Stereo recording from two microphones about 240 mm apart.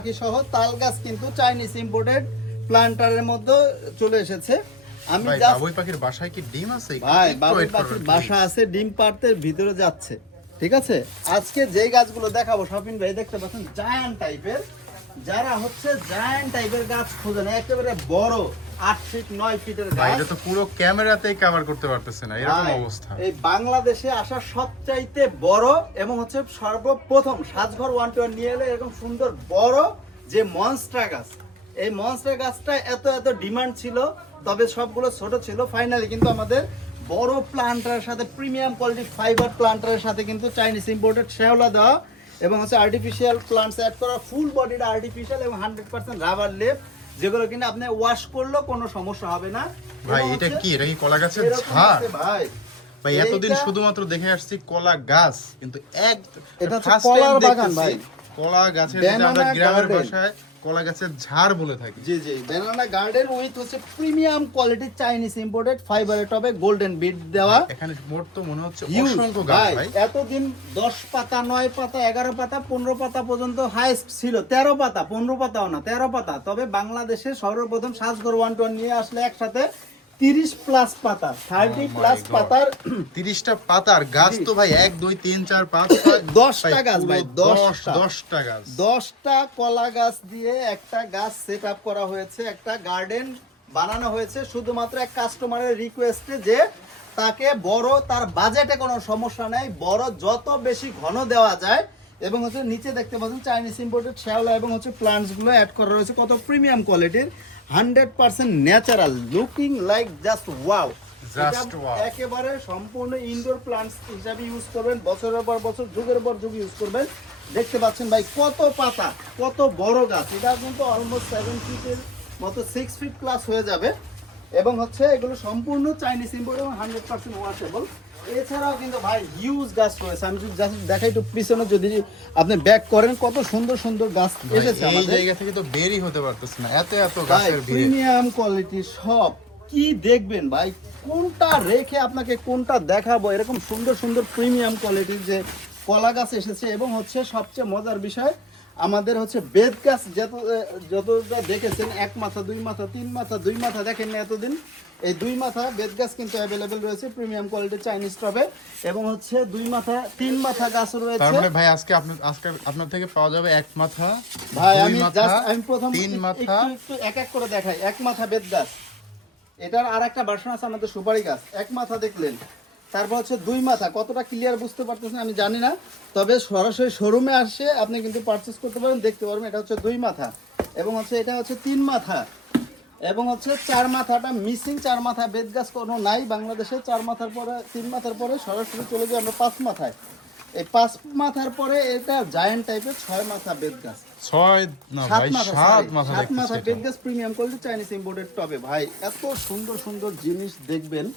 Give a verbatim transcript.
কি সহ তাল গাছ কিন্তু চাইনিজ ইম্পোর্টেড প্ল্যান্টারের মধ্যে চলে এসেছে। আমি বাবুই পাখির বাসায় কি ডিম আছে? ভাই বাবুই পাখির বাসা আছে, ডিম পাড়তে ভিতরে যাচ্ছে। ঠিক আছে, আজকে যে গাছগুলো দেখাবো শপিং ভাই দেখতে পাচ্ছেন জায়ান্ট টাইপের, যারা হচ্ছে জায়ান্ট টাইপের গাছ খোঁজেন একেবারে বড় আট ফিট নয় ফিটের গাছ, এটা তো পুরো ক্যামেরাতেই কভার করতে পারতেছে না এরকম অবস্থা। এই বাংলাদেশে আসা সবচাইতে বড় এবং হচ্ছে সর্বপ্রথম সাজঘর ওয়ান টু ওয়ান নিয়ে এলে এরকম সুন্দর বড় যে মনস্টার গাছ, এই মনস্টার গাছটা এত এত ডিমান্ড ছিল, তবে সবগুলো ছোট ছিল। ফাইনালি কিন্তু আমাদের বড় প্লান্টারের সাথে প্রিমিয়াম কোয়ালিটি ফাইবার প্লান্টারের সাথে কিন্তু চাইনিজ ইম্পোর্টেড শ্যাওলা দেওয়া এবং হচ্ছে আর্টিফিশিয়াল প্লান্টস অ্যাড করা, ফুল বডিটা আর্টিফিশিয়াল এবং হান্ড্রেড পার্সেন্ট রাবার লেপ, যেগুলো কিনা আপনি ওয়াশ করলেও কোনো সমস্যা হবে না। ভাই এটা কি, এটা কি কলা গাছের ঝাড়? ভাই ভাই এতদিন শুধুমাত্র দেখে আসছি কলা গাছ, কিন্তু এক এটা হচ্ছে কলার বাগান ভাই। কলা গাছের যেটা আমরা গ্রামের ভাষায় কলা গাছের ঝাড় বলে থাকি। জি জি, ব্যানানা গার্ডেন উইথ হচ্ছে প্রিমিয়াম কোয়ালিটি চাইনিজ ইম্পোর্টেড ফাইবারের টবে গোল্ডেন বিট দেওয়া। এখানে মোট তো মনে হচ্ছে অসংখ্য গাছ ভাই। এতদিন দশ পাতা নয় পাতা এগারো পাতা পনেরো পাতা পর্যন্ত হাইস্ট ছিল, তেরো পাতা পনেরো পাতাও না তেরো পাতা। তবে বাংলাদেশে সর্বপ্রথম সাজঘর ওয়ান টু ওয়ান নিয়ে আসলে একসাথে তিরিশ প্লাস পাতা, থার্টি প্লাস পাতার তিরিশটা পাতার গাছ তো ভাই এক দুই তিন চার পাঁচ দশটা গাছ ভাই, দশটা গাছ, দশটা কলা গাছ দিয়ে একটা গাছ সেট আপ করা হয়েছে, একটা গার্ডেন বানানো হয়েছে শুধুমাত্র এক কাস্টমারের রিকোয়েস্টে, যে তাকে বড়, তার বাজেটে কোনো সমস্যা নেই, বড় যত বেশি ঘন দেওয়া যায়। এবং হচ্ছে নিচে দেখতে পাচ্ছেন চাইনিজ ইম্পোর্টেড শ্যাওলা এবং হচ্ছে প্লান্টস গুলো অ্যাড করা রয়েছে, কত প্রিমিয়াম কোয়ালিটির, hundred percent natural, looking like just wow. একেবারে সম্পূর্ণ ইনডোর প্লান্টস হিসাবে ইউজ করবেন, বছরের পর বছর যুগের পর যুগ ইউজ করবেন। দেখতে পাচ্ছেন ভাই কত পাতা, কত বড় গাছ, এটা কিন্তু অলমোস্ট সেভেন ফিটের মতো সিক্স ফিট প্লাস হয়ে যাবে। এবং হচ্ছে এগুলো সম্পূর্ণ চাইনিজ ইম্পোর্ট এবং হান্ড্রেড পার্সেন্ট ওয়াশেবল। এছাড়াও কিন্তু ভাই হিউজ গাছ রয়েছে, আমি যদি দেখাই একটু পিছনে, যদি আপনি ব্যাক করেন কত সুন্দর সুন্দর গাছ এসেছে আমাদের। এই জায়গা থেকে তো বেরই হতে পারতেছ না, এত এত গাছের ভিড়, প্রিমিয়াম কোয়ালিটি সব। কি দেখবেন ভাই, কোনটা রেখে আপনাকে কোনটা দেখাবো, এরকম সুন্দর সুন্দর প্রিমিয়াম কোয়ালিটির যে কলা গাছ এসেছে। এবং হচ্ছে সবচেয়ে মজার বিষয়, আমাদের হচ্ছে বেদ গাছ যত যতটা দেখেছেন এক মাথা দুই মাথা তিন মাথা দুই মাথা দেখেন না এতদিন, এই দুই মাথা বেদ গাছ কিন্তু অ্যাভেলেবেল রয়েছে প্রিমিয়াম কোয়ালিটির চাইনিজ টবে। এবং হচ্ছে দুই মাথা তিন মাথা গাছ রয়েছে। তার মানে ভাই আজকে আপনি আজকে আপনার থেকে পাওয়া যাবে এক মাথা, ভাই আমি জাস্ট আমি প্রথম তিন মাথা একটু এক এক করে দেখাই। এক মাথা বেদ গাছ, এটার আরেকটা ভার্সন আছে আমাদের সুপারি গাছ, এক মাথা দেখলেন। তারপর হচ্ছে দুই মাথা, কতটা ক্লিয়ার বুঝতে পারতেছেন আমি জানি না, তবে সরাসরি শোরুমে আসে আপনি কিন্তু পারচেজ করতে পারেন, দেখতে পারবেন। এটা হচ্ছে দুই মাথা এবং হচ্ছে এটা হচ্ছে তিন মাথা এবং হচ্ছে চার মাথাটা মিসিং, চার মাথা বেদ গাছ কোনো নাই বাংলাদেশে। চার মাথার পরে তিন মাথার পরে সরাসরি চলে যাই আমরা পাঁচ মাথায়। এই পাঁচ মাথার পরে এটা জায়ান্ট টাইপের ছয় মাথা বেদ গাছ, ছয় না ভাই সাত মাথা সাত মাথা বেদ গাছ প্রিমিয়াম কোয়ালিটি চাইনিজ ইম্পোর্টেড টবে। ভাই এত সুন্দর সুন্দর জিনিস দেখবেন,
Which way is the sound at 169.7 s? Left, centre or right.
Centre.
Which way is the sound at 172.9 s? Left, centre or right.
Centre.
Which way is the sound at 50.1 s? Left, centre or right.
Centre.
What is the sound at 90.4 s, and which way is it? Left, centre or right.
Speech, centre.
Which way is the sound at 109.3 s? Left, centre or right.
Centre.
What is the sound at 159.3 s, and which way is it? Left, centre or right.
Speech, centre.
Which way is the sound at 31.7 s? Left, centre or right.
Centre.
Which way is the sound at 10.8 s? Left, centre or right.
Left.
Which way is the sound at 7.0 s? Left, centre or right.
Left.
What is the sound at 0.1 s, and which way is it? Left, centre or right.
Speech, centre.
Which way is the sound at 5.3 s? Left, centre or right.
Centre.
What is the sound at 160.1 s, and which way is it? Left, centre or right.
Speech, centre.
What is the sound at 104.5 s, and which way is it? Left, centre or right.
Speech, left.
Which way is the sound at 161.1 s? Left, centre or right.
Centre.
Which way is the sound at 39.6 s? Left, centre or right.
Left.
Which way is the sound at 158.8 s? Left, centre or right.
Centre.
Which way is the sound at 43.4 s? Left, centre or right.
Left.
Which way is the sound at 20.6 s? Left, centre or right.
Centre.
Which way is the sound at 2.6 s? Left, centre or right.
Left.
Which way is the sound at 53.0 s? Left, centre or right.
Centre.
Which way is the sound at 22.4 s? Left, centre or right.
Centre.